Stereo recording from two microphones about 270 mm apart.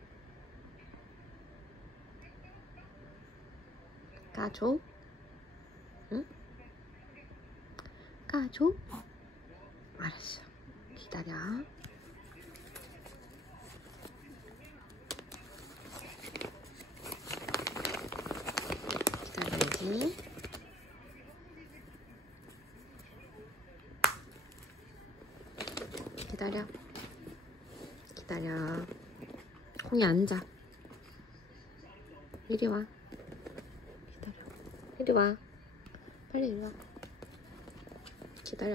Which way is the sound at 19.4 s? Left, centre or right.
Centre.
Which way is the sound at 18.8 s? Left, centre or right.
Centre.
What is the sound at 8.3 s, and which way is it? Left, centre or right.
A woman's voice, centre.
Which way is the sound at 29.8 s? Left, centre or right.
Centre.